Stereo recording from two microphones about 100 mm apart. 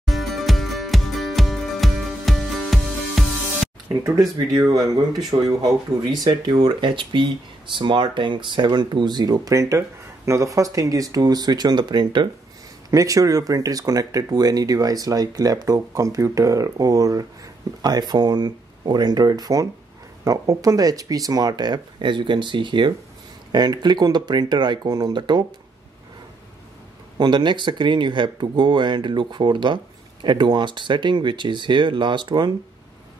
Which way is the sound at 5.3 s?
40° right (ahead or behind).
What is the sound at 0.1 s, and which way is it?
Music, centre (ahead or behind).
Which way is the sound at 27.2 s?
50° right (ahead or behind).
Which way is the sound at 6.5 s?
55° right (ahead or behind).